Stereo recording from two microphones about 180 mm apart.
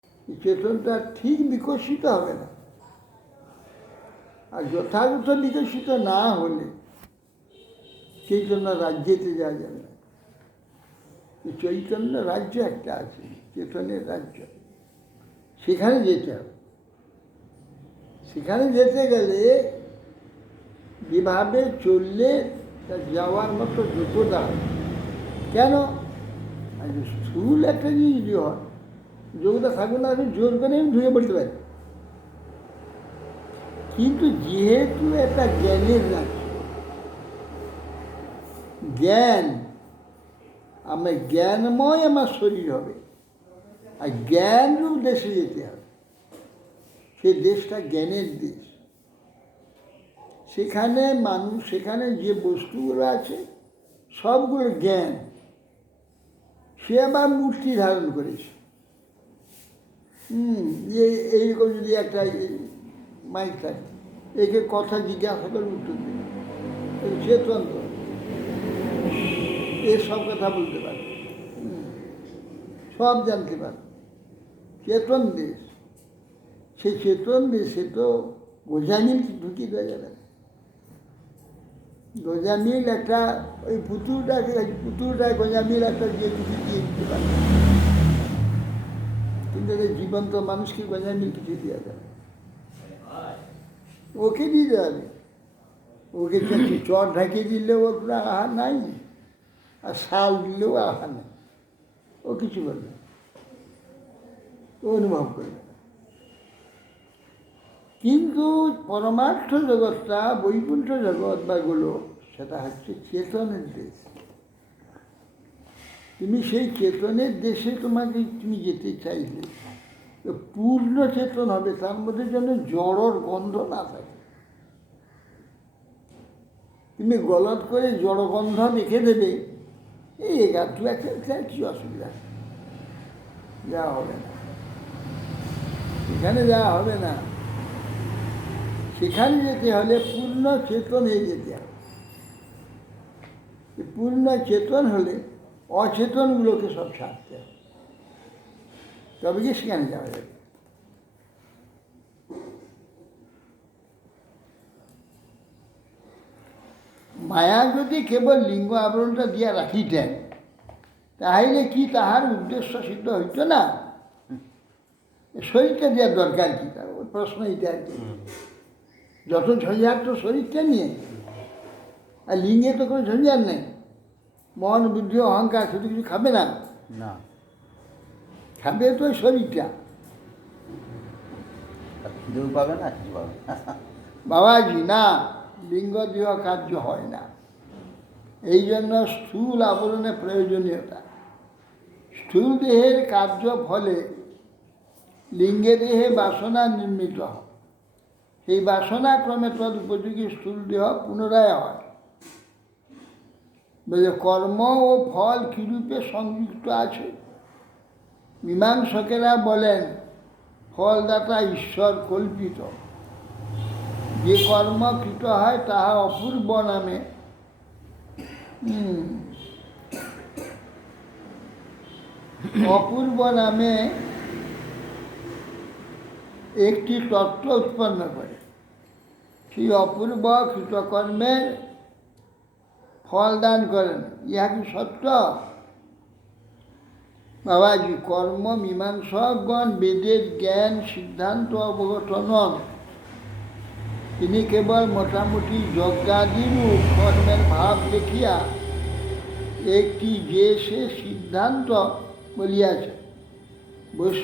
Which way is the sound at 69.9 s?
15° left (ahead or behind).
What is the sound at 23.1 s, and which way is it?
A woman's voice, 10° left (ahead or behind).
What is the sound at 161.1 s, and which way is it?
A woman's voice, 10° left (ahead or behind).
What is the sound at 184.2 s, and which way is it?
A woman's voice, 10° left (ahead or behind).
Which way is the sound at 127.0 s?
10° left (ahead or behind).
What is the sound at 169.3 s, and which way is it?
A woman's voice, 10° left (ahead or behind).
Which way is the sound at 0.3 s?
15° left (ahead or behind).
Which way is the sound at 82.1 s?
15° left (ahead or behind).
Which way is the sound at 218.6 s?
10° left (ahead or behind).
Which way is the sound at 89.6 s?
10° left (ahead or behind).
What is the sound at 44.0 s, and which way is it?
A woman's voice, 10° left (ahead or behind).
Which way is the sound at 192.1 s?
10° left (ahead or behind).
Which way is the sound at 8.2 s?
15° left (ahead or behind).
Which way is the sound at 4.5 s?
15° left (ahead or behind).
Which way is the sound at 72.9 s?
15° left (ahead or behind).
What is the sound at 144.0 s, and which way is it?
A woman's voice, 15° left (ahead or behind).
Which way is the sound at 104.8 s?
15° left (ahead or behind).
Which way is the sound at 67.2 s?
10° left (ahead or behind).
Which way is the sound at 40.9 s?
10° left (ahead or behind).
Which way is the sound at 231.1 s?
10° left (ahead or behind).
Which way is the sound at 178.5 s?
10° left (ahead or behind).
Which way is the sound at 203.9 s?
10° left (ahead or behind).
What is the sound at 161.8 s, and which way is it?
A woman's voice, 10° left (ahead or behind).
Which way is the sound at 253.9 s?
5° left (ahead or behind).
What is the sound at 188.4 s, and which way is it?
A man's voice, 10° left (ahead or behind).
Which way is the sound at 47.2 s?
15° left (ahead or behind).